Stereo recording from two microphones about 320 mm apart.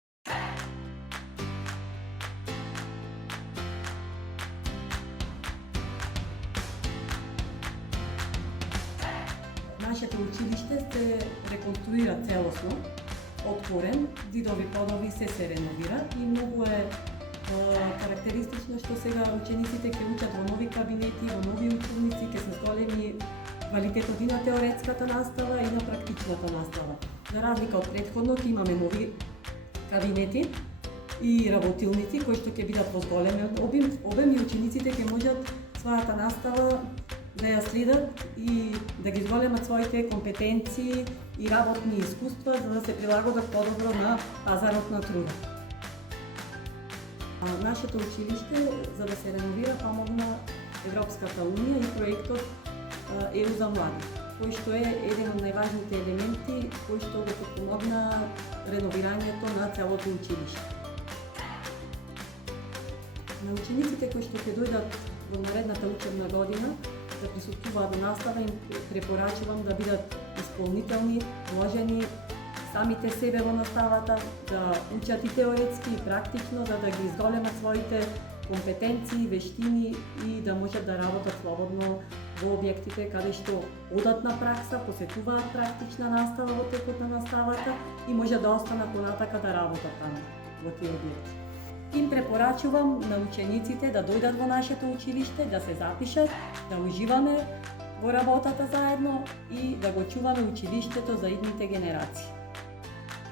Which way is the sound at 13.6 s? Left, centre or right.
Centre.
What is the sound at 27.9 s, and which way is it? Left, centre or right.
Music, centre.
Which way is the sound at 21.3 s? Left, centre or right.
Centre.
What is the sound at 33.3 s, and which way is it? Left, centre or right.
Music, centre.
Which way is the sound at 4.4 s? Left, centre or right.
Centre.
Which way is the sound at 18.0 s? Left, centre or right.
Centre.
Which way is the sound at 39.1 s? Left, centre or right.
Centre.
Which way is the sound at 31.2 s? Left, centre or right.
Left.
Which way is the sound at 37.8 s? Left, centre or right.
Left.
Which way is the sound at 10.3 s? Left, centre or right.
Centre.